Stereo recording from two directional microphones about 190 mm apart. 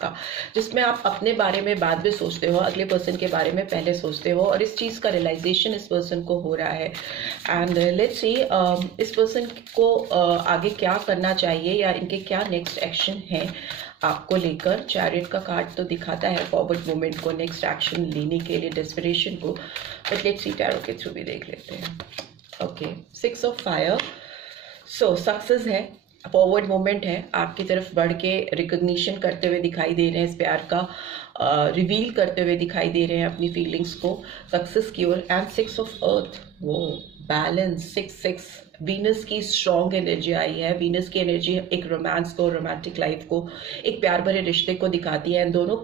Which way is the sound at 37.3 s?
30° right (ahead or behind).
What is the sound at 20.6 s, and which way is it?
Speech, 35° right (ahead or behind).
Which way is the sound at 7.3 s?
30° right (ahead or behind).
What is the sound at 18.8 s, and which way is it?
Speech, 30° right (ahead or behind).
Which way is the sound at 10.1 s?
30° right (ahead or behind).